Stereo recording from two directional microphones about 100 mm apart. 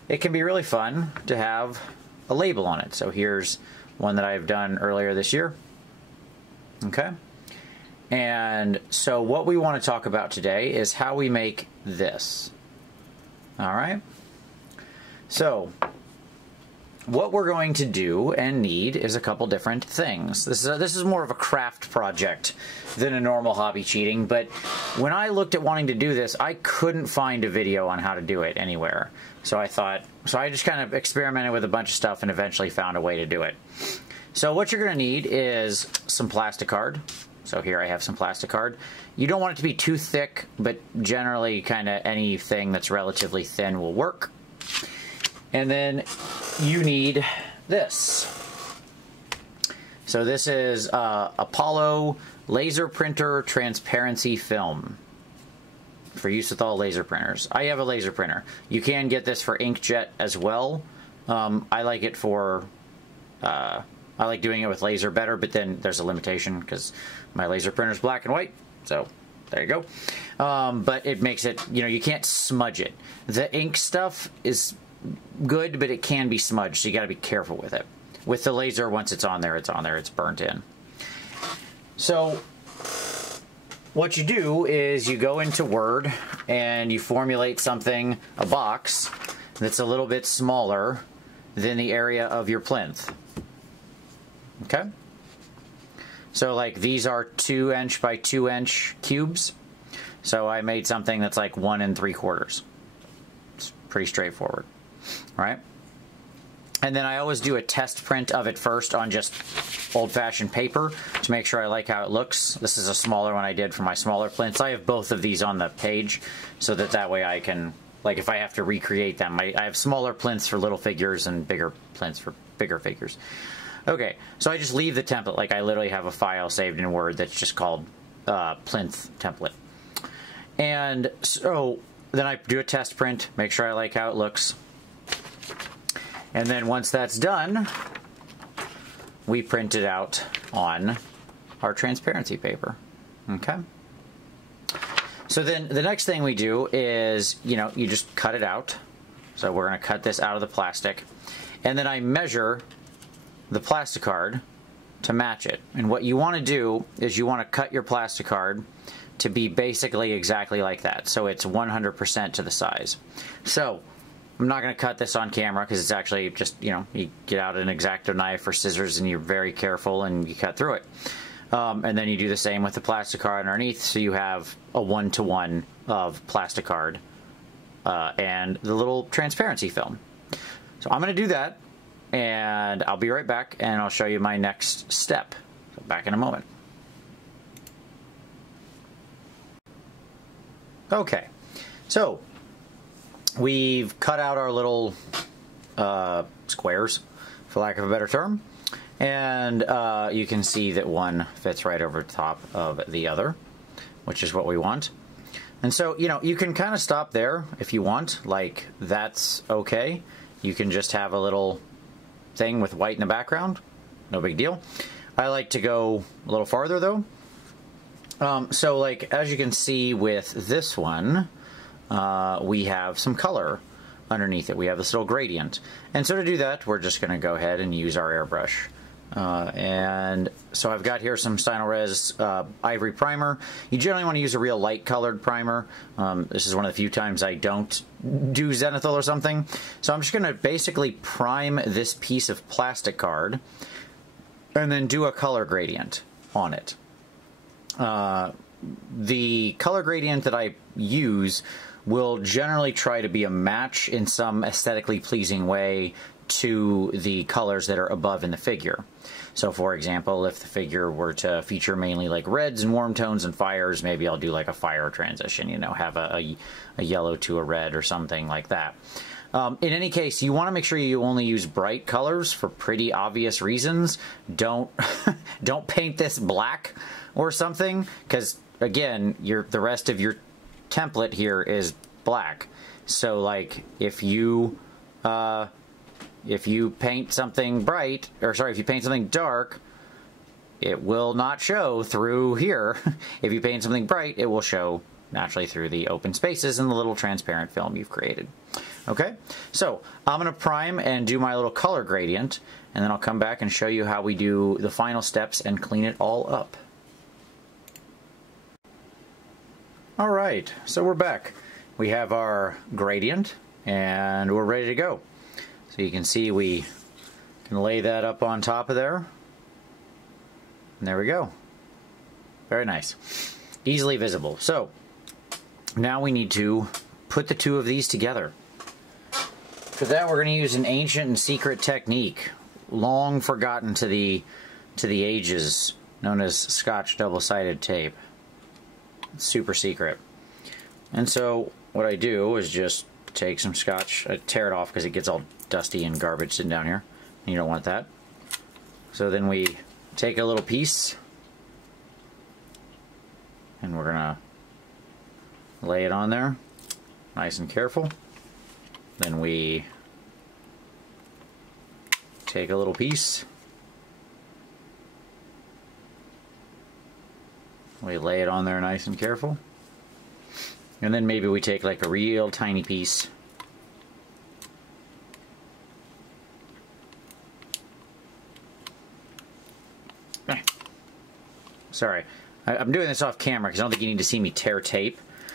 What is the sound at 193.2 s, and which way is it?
Speech, 40° right (ahead or behind).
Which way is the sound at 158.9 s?
40° right (ahead or behind).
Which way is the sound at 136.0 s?
35° right (ahead or behind).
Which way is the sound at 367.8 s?
40° right (ahead or behind).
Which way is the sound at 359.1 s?
40° right (ahead or behind).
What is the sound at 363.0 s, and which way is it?
Speech, 40° right (ahead or behind).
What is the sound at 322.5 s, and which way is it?
Speech, 35° right (ahead or behind).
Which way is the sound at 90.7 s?
40° right (ahead or behind).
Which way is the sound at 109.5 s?
10° right (ahead or behind).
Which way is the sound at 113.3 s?
35° right (ahead or behind).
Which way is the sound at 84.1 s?
35° right (ahead or behind).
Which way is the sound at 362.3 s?
40° right (ahead or behind).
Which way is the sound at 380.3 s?
40° right (ahead or behind).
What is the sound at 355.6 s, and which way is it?
Speech, 40° right (ahead or behind).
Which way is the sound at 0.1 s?
40° right (ahead or behind).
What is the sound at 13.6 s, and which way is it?
Speech, 35° right (ahead or behind).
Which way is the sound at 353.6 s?
40° right (ahead or behind).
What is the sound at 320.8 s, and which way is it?
Speech, 35° right (ahead or behind).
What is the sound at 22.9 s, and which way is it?
Speech, 40° right (ahead or behind).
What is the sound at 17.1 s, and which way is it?
Speech, 35° right (ahead or behind).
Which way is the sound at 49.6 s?
40° right (ahead or behind).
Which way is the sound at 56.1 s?
40° right (ahead or behind).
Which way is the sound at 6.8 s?
35° right (ahead or behind).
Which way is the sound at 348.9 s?
45° right (ahead or behind).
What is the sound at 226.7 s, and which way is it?
Speech, 40° right (ahead or behind).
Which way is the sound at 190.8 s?
40° right (ahead or behind).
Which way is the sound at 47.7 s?
35° right (ahead or behind).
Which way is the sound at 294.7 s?
40° right (ahead or behind).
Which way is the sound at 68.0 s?
35° right (ahead or behind).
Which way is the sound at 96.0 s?
40° right (ahead or behind).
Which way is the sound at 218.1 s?
40° right (ahead or behind).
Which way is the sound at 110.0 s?
35° right (ahead or behind).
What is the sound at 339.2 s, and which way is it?
Speech, 40° right (ahead or behind).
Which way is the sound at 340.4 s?
40° right (ahead or behind).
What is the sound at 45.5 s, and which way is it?
Speech, 40° right (ahead or behind).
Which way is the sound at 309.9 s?
35° right (ahead or behind).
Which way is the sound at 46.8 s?
25° right (ahead or behind).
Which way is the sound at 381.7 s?
40° right (ahead or behind).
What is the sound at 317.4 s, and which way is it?
Speech, 40° right (ahead or behind).